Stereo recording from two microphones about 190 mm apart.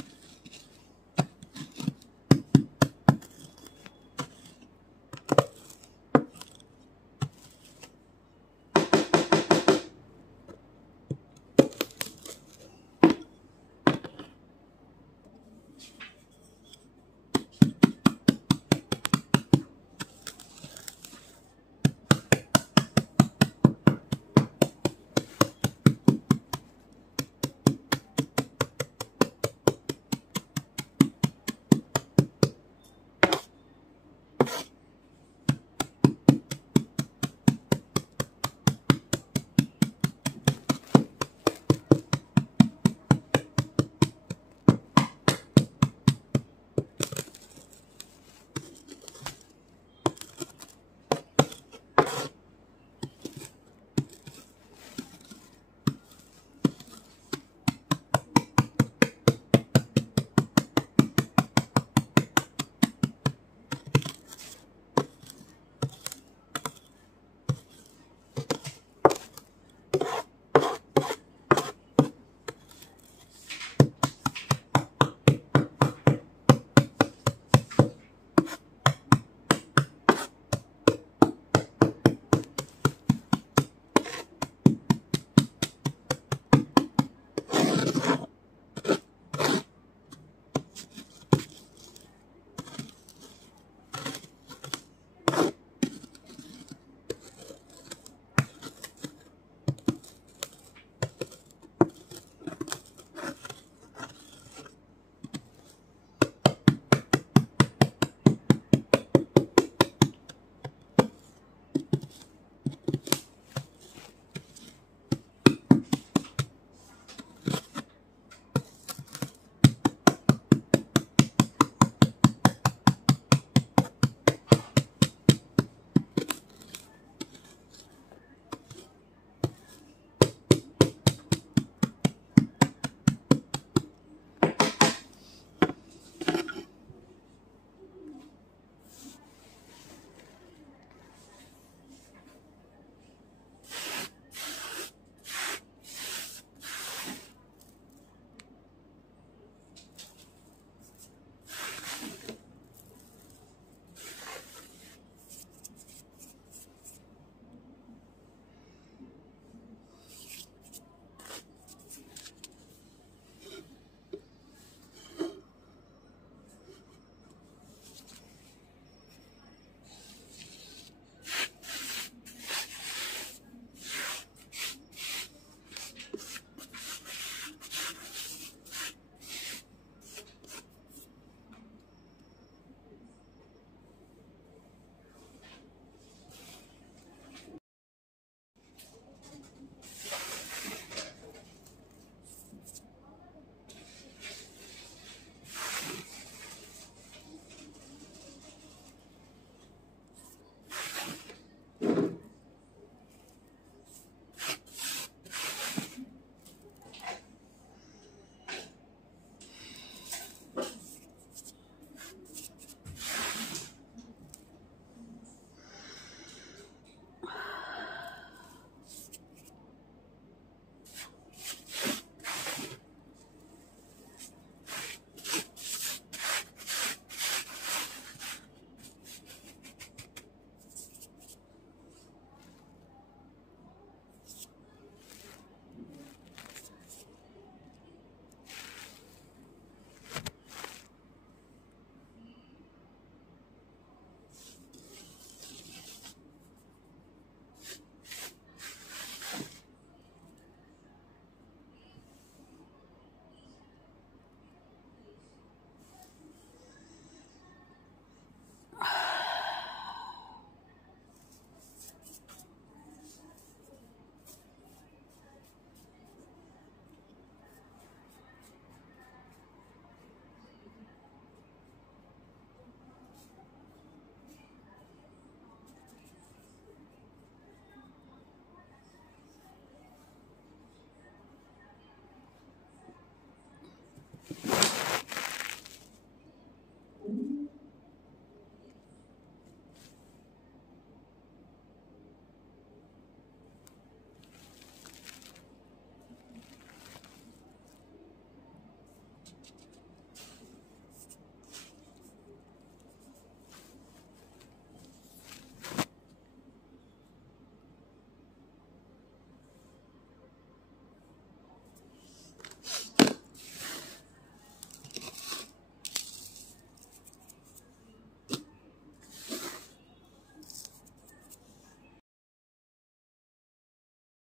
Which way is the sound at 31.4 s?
25° right (ahead or behind).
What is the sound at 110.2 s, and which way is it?
Chop, 15° right (ahead or behind).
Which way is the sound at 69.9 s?
Centre (ahead or behind).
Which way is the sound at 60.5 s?
30° right (ahead or behind).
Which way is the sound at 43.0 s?
25° right (ahead or behind).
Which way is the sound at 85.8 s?
15° right (ahead or behind).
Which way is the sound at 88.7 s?
30° right (ahead or behind).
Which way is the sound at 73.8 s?
20° right (ahead or behind).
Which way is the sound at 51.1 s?
10° right (ahead or behind).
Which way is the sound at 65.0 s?
20° right (ahead or behind).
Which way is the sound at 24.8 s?
15° right (ahead or behind).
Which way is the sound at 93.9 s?
15° right (ahead or behind).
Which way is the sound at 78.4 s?
15° right (ahead or behind).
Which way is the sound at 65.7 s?
10° right (ahead or behind).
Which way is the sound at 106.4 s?
30° right (ahead or behind).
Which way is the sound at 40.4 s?
20° right (ahead or behind).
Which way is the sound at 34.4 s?
15° right (ahead or behind).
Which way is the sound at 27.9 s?
15° right (ahead or behind).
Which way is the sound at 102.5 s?
25° right (ahead or behind).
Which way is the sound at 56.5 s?
30° right (ahead or behind).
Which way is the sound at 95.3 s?
20° right (ahead or behind).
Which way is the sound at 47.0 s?
35° right (ahead or behind).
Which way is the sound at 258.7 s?
15° left (ahead or behind).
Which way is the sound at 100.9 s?
25° right (ahead or behind).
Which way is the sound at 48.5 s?
25° right (ahead or behind).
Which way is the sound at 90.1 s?
15° right (ahead or behind).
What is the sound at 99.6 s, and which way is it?
Computer keyboard, 35° right (ahead or behind).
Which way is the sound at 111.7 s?
20° right (ahead or behind).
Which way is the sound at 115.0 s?
25° right (ahead or behind).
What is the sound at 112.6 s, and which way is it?
Scissors, 20° right (ahead or behind).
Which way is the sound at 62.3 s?
30° right (ahead or behind).